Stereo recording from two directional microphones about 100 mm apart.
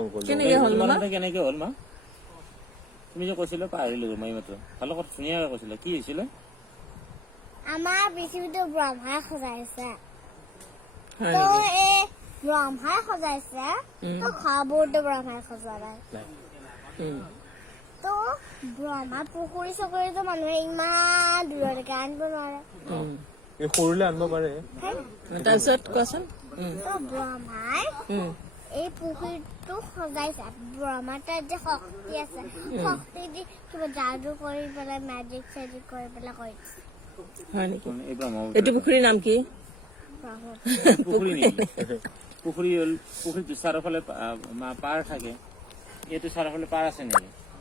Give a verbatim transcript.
কেনেকে হ'ল মা কেনেকে হ'ল মা তুমি যে কৈছিলা পাহৰিলো মই মাত্ৰ ভালো কথা ধুনীয়াকৈ কৈছিলা কি হৈছিল আমাৰ পৃথিৱীটো ব্ৰহ্মাই সজাইছে তো এই ব্ৰহ্মাই সজাইছে তো খাবৰটো ব্ৰহ্মাই সজাই তো ব্ৰহ্মা পুখুৰী চকৰিটো মানুহে ইমান দূৰলৈকে আনিব নোৱাৰে এই সৰুলে আনিব পাৰে তাৰপিছত কোৱাচোন তো ব্ৰহ্মাই এই পুখুৰীটো সজাইছে ব্ৰহ্মাৰ যে শক্তি আছে শক্তি দি কিবা যাদু কৰি পেলাই মেজিক চেজিক কৰি পেলাই কৰিছে হয় নেকি এইটো পুখুৰীৰ নাম কি পুখুৰী পুখুৰী পুখুৰীটো চাৰিওফালে পাৰ থাকে এইটো চাৰিওফালে পাৰ আছে নেকি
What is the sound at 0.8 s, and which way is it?
A woman's voice, 20° right (ahead or behind).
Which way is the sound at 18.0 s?
25° right (ahead or behind).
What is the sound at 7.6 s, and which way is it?
A woman's voice, 20° right (ahead or behind).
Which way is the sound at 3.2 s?
25° right (ahead or behind).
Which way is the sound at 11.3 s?
20° right (ahead or behind).